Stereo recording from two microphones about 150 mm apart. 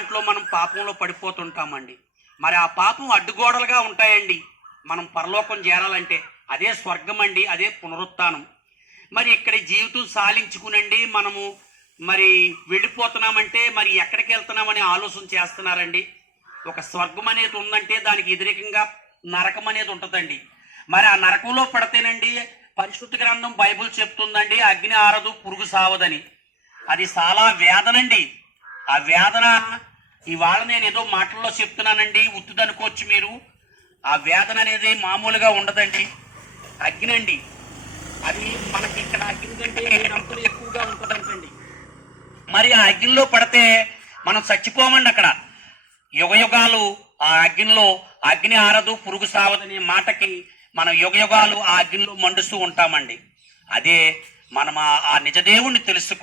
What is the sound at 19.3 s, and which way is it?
A man's voice, 15° left (ahead or behind).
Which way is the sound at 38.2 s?
5° left (ahead or behind).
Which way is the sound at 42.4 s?
10° left (ahead or behind).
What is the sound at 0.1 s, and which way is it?
A man's voice, 15° left (ahead or behind).